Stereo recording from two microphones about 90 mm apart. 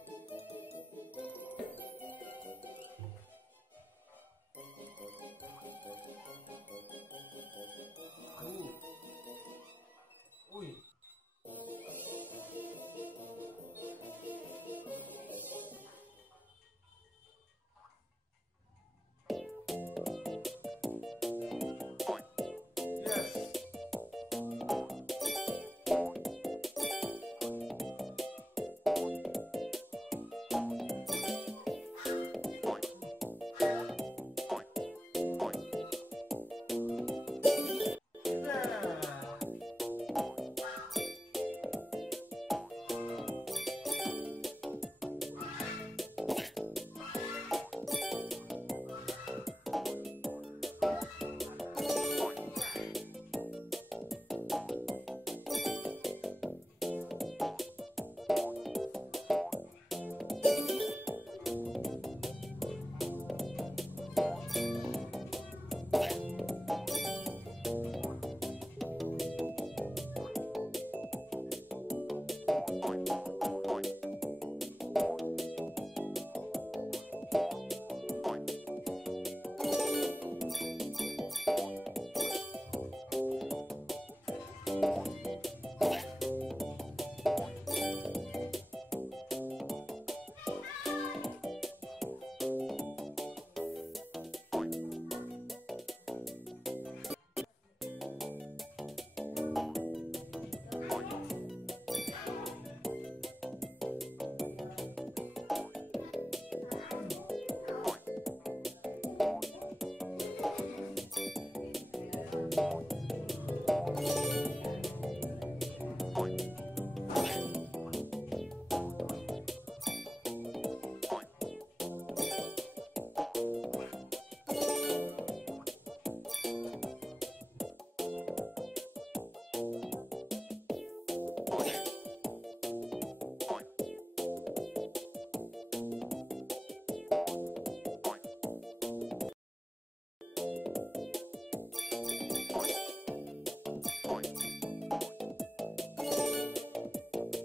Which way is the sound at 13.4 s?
20° right (ahead or behind).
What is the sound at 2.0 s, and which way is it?
Music, 20° right (ahead or behind).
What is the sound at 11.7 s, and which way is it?
Music, 20° right (ahead or behind).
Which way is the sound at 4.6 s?
20° right (ahead or behind).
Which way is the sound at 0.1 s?
20° right (ahead or behind).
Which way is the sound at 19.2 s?
Centre (ahead or behind).